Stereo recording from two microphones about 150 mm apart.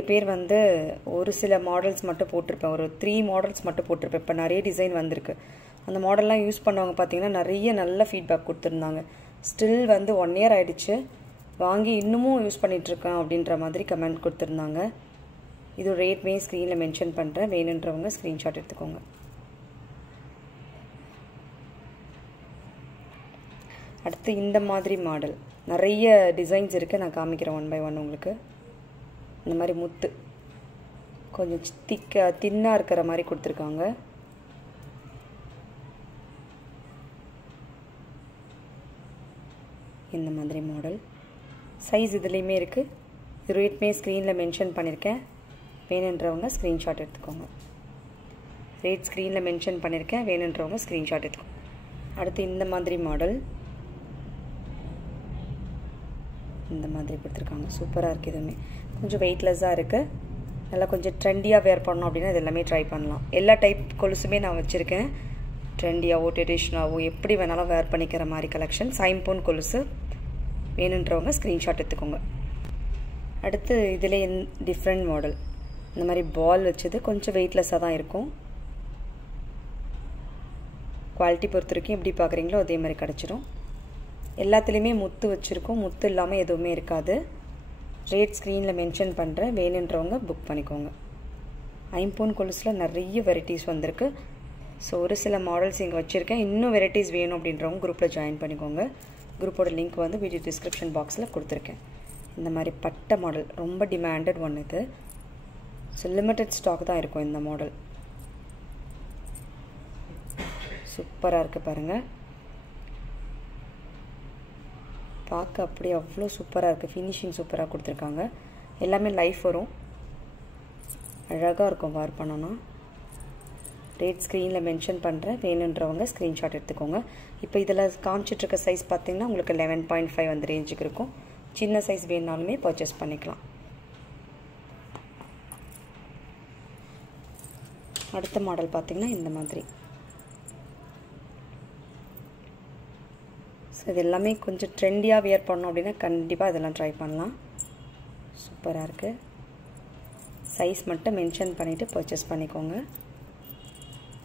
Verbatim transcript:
பேர் வந்து ஒரு சில மாடல்ஸ் மட்டும் போட்டிருப்பேன், ஒரு த்ரீ மாடல்ஸ் மட்டும் போட்டிருப்பேன். இப்போ நிறைய டிசைன் வந்திருக்கு. அந்த மாடல்லாம் யூஸ் பண்ணவங்க பார்த்தீங்கன்னா நிறைய நல்ல ஃபீட்பேக் கொடுத்துருந்தாங்க. ஸ்டில் வந்து ஒன் இயர் ஆகிடுச்சு, வாங்கி இன்னமும் யூஸ் பண்ணிகிட்ருக்கேன் அப்படின்ற மாதிரி கமெண்ட் கொடுத்துருந்தாங்க. இது ரேட்மே ஸ்க்ரீனில் மென்ஷன் பண்ணுறேன், வேணுன்றவங்க ஸ்க்ரீன்ஷாட் எடுத்துக்கோங்க. அடுத்து இந்த மாதிரி மாடல் நிறைய டிசைன்ஸ் இருக்குது, நான் காமிக்கிறேன் ஒன் பை ஒன் உங்களுக்கு. இந்த மாதிரி முத்து கொஞ்சம் திக்க தின்னாக இருக்கிற மாதிரி கொடுத்துருக்காங்க. இந்த மாதிரி மாடல் சைஸ் இதுலேயுமே இருக்குது. இது ரேட்மே ஸ்க்ரீனில் மென்ஷன் பண்ணியிருக்கேன், வேணுன்றவங்க ஸ்க்ரீன்ஷாட் எடுத்துக்கோங்க. ரேட் ஸ்க்ரீனில் மென்ஷன் பண்ணியிருக்கேன், வேணுன்றவங்க ஸ்க்ரீன்ஷாட் எடுத்துக்கோங்க. அடுத்து இந்த மாதிரி மாடல், இந்த மாதிரி கொடுத்துருக்காங்க. சூப்பராக இருக்குது. இதுவுமே கொஞ்சம் வெயிட்லெஸ்ஸாக இருக்குது. நல்லா கொஞ்சம் ட்ரெண்டியாக வேர் பண்ணோம் அப்படின்னா இது எல்லாமே ட்ரை பண்ணலாம். எல்லா டைப் கொலுசுமே நான் வச்சுருக்கேன். ட்ரெண்டியாகவோ ட்ரெடிஷ்னலாகவோ எப்படி வேணாலும் வேர் பண்ணிக்கிற மாதிரி கலெக்ஷன். சைம்பொன் கொலுசு, வேணுன்றவங்க ஸ்க்ரீன்ஷாட் எடுத்துக்கோங்க. அடுத்து இதில் டிஃப்ரெண்ட் மாடல், இந்த மாதிரி பால் வச்சது கொஞ்சம் வெயிட்லெஸ்ஸாக தான் இருக்கும். குவாலிட்டி பொறுத்த வரைக்கும் எப்படி பார்க்குறீங்களோ அதே மாதிரி கிடச்சிரும். எல்லாத்துலேயுமே முத்து வச்சுருக்கோம், முத்து இல்லாமல் எதுவுமே இருக்காது. ரேட் ஸ்க்ரீனில் மென்ஷன் பண்ணுறேன், வேணுன்றவங்க புக் பண்ணிக்கோங்க. ஐம்பொன் கொலுசில் நிறைய வெரைட்டிஸ் வந்திருக்கு. ஸோ ஒரு சில மாடல்ஸ் இங்கே வச்சுருக்கேன். இன்னும் வெரைட்டிஸ் வேணும் அப்படின்றவங்க குரூப்பில் ஜாயின் பண்ணிக்கோங்க. குரூப்போட லிங்க் வந்து வீடியோ டிஸ்கிரிப்ஷன் பாக்ஸில் கொடுத்துருக்கேன். இந்த மாதிரி பட்டை மாடல் ரொம்ப டிமாண்டட் ஒன் இது. ஸோ லிமிட்டட் ஸ்டாக் தான் இருக்கும் இந்த மாடல். சூப்பராக இருக்குது பாருங்கள், பார்க்க அப்படியே அவ்வளோ சூப்பராக இருக்குது. ஃபினிஷிங் சூப்பராக கொடுத்துருக்காங்க. எல்லாமே லைஃப் வரும், அழகாக இருக்கும் வேர் பண்ணோன்னா. ரேட் ஸ்க்ரீனில் மென்ஷன் பண்ணுறேன், வேணுன்றவங்க ஸ்க்ரீன்ஷாட் எடுத்துக்கோங்க. இப்போ இதில் காமிச்சிட்ருக்க சைஸ் பார்த்திங்கன்னா உங்களுக்கு லெவன் பாயிண்ட் ஃபைவ் அந்த ரேஞ்சுக்கு இருக்கும். சின்ன சைஸ் வேணுனாலுமே பர்ச்சேஸ் பண்ணிக்கலாம். அடுத்த மாடல் பார்த்திங்கன்னா இந்த மாதிரி. ஸோ இது எல்லாமே கொஞ்சம் ட்ரெண்டியாக வியர் பண்ணோம் அப்படின்னா கண்டிப்பாக இதெல்லாம் ட்ரை பண்ணலாம். சூப்பராக இருக்குது. சைஸ் மட்டும் மென்ஷன் பண்ணிவிட்டு பர்ச்சேஸ் பண்ணிக்கோங்க.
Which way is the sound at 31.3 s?
10° left (ahead or behind).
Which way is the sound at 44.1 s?
15° left (ahead or behind).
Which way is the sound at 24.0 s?
10° left (ahead or behind).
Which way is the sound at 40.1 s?
10° left (ahead or behind).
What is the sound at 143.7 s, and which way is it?
A woman's voice, 10° left (ahead or behind).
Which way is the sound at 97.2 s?
15° left (ahead or behind).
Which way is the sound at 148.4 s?
10° left (ahead or behind).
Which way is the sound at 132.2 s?
10° left (ahead or behind).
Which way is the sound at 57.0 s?
10° left (ahead or behind).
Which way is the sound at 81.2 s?
10° left (ahead or behind).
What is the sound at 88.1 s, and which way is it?
A woman's voice, 15° left (ahead or behind).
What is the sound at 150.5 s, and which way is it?
A woman's voice, 10° left (ahead or behind).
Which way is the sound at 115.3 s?
10° left (ahead or behind).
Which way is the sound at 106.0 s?
10° left (ahead or behind).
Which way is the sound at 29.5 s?
10° left (ahead or behind).